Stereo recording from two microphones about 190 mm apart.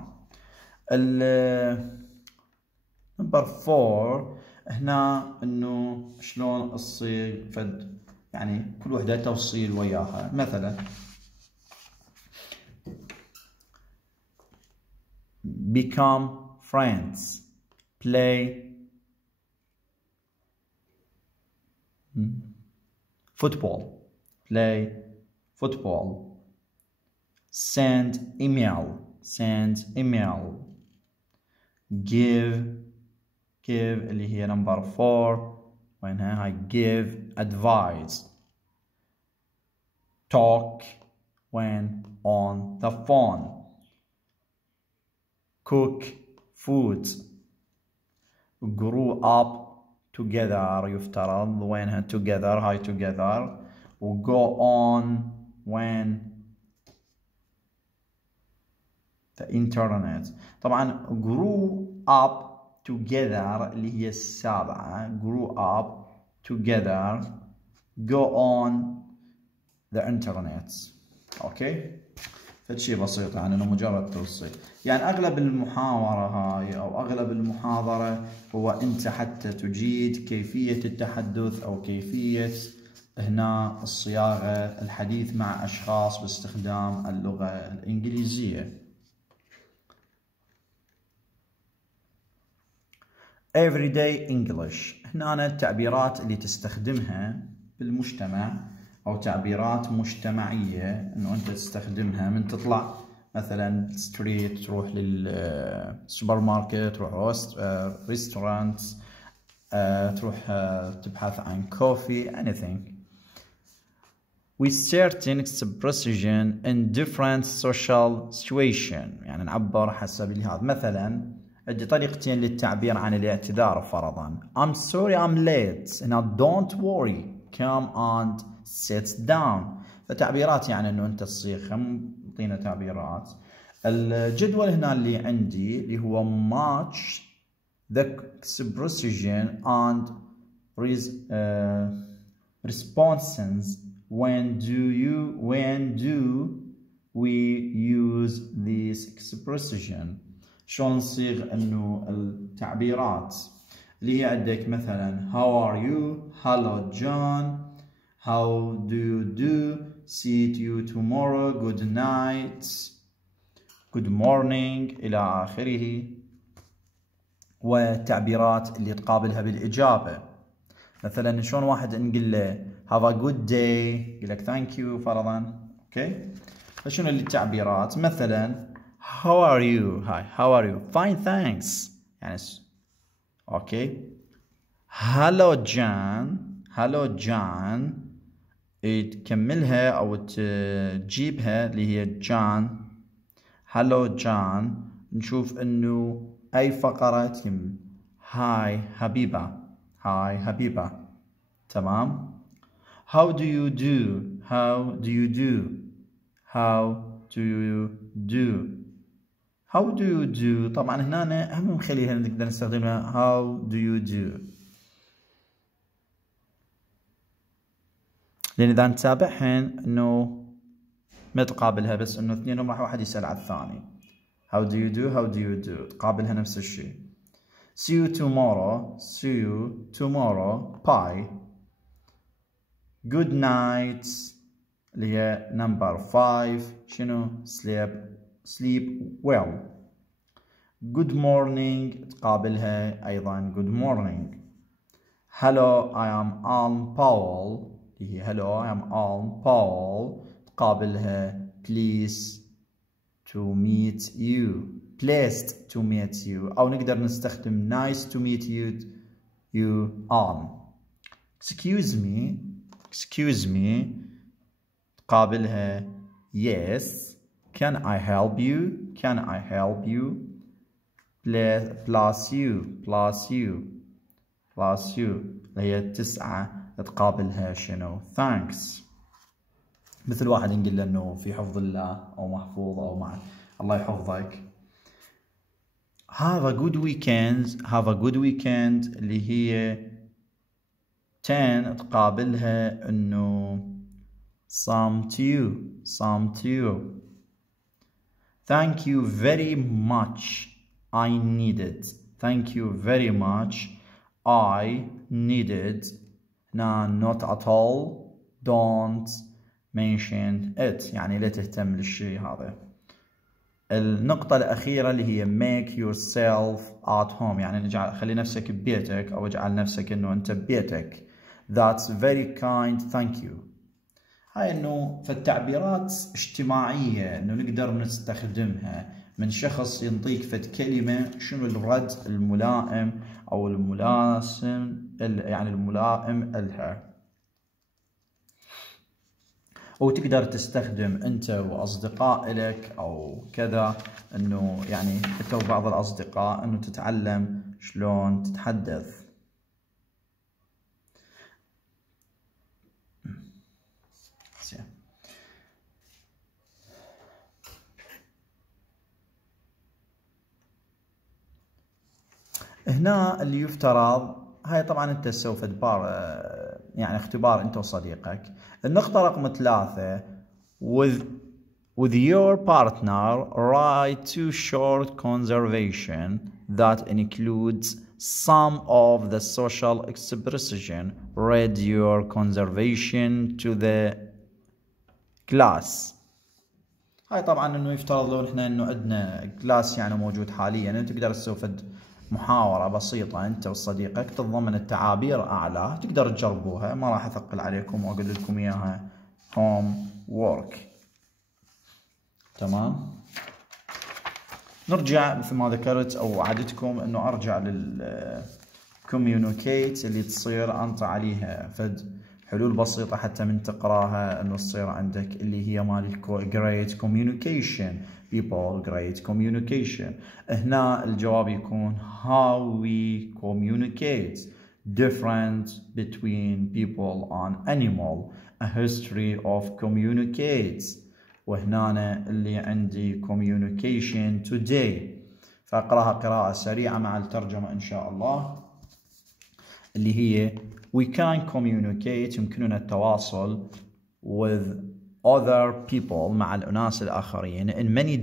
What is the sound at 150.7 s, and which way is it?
Speech, 20° left (ahead or behind).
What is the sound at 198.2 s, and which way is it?
A man's voice, 10° left (ahead or behind).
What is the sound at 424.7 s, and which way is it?
Speech, 10° left (ahead or behind).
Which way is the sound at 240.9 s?
10° left (ahead or behind).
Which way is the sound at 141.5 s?
10° left (ahead or behind).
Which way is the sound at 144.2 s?
10° left (ahead or behind).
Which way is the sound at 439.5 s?
15° left (ahead or behind).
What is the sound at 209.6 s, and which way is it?
A man's voice, 10° left (ahead or behind).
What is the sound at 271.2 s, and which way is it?
Speech, 10° left (ahead or behind).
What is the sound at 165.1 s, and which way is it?
Speech, 5° left (ahead or behind).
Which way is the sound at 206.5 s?
10° left (ahead or behind).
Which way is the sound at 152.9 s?
15° left (ahead or behind).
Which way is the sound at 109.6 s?
15° left (ahead or behind).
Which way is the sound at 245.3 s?
15° left (ahead or behind).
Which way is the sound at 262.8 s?
Centre (ahead or behind).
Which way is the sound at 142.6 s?
10° left (ahead or behind).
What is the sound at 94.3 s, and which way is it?
A man's voice, 15° left (ahead or behind).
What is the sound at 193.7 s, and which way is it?
A man's voice, centre (ahead or behind).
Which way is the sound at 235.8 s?
15° left (ahead or behind).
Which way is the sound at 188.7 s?
Centre (ahead or behind).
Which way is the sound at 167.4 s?
10° left (ahead or behind).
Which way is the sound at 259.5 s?
15° left (ahead or behind).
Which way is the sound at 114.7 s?
10° left (ahead or behind).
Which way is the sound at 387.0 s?
25° left (ahead or behind).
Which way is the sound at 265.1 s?
Centre (ahead or behind).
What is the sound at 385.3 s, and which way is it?
Speech, 10° right (ahead or behind).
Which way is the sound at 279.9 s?
15° left (ahead or behind).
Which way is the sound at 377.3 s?
Centre (ahead or behind).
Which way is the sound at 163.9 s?
10° left (ahead or behind).